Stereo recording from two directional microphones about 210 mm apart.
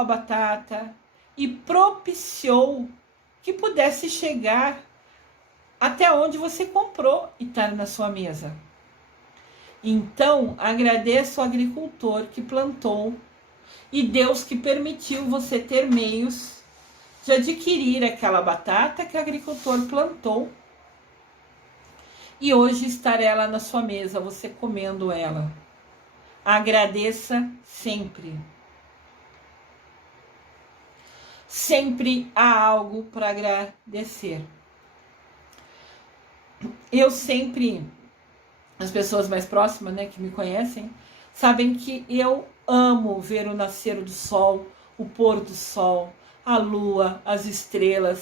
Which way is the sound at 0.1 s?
30° right (ahead or behind).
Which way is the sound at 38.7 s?
30° right (ahead or behind).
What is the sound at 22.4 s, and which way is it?
Speech, 30° right (ahead or behind).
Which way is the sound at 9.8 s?
30° right (ahead or behind).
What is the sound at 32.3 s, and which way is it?
A woman's voice, 30° right (ahead or behind).